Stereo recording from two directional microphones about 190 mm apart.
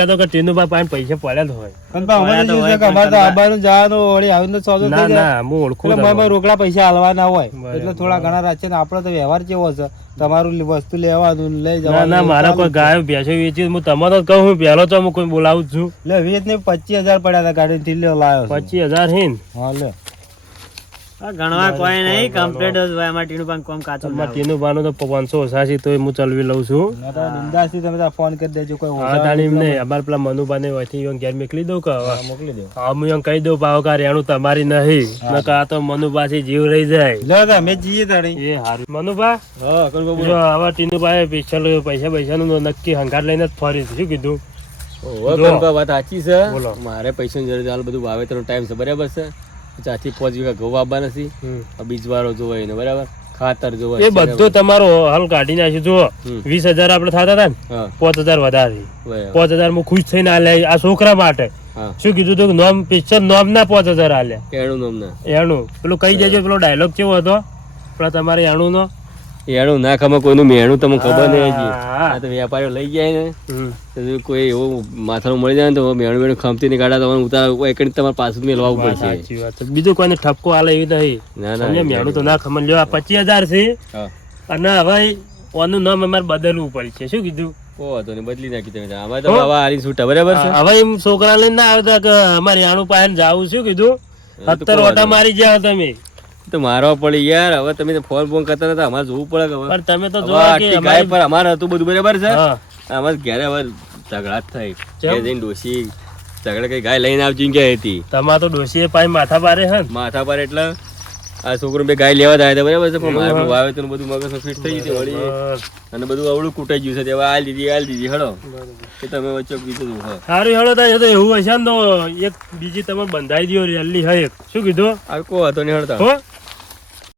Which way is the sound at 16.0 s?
20° left (ahead or behind).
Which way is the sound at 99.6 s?
30° left (ahead or behind).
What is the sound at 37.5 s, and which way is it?
A man's voice, 50° left (ahead or behind).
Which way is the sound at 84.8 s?
15° left (ahead or behind).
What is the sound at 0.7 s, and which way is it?
Speech, 10° right (ahead or behind).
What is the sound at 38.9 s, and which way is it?
Speech, 10° left (ahead or behind).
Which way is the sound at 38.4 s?
20° left (ahead or behind).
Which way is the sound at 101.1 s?
5° right (ahead or behind).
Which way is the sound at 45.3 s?
15° right (ahead or behind).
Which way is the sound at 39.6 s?
45° right (ahead or behind).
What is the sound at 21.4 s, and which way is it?
Speech, 5° left (ahead or behind).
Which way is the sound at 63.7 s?
10° left (ahead or behind).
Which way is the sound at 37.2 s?
30° left (ahead or behind).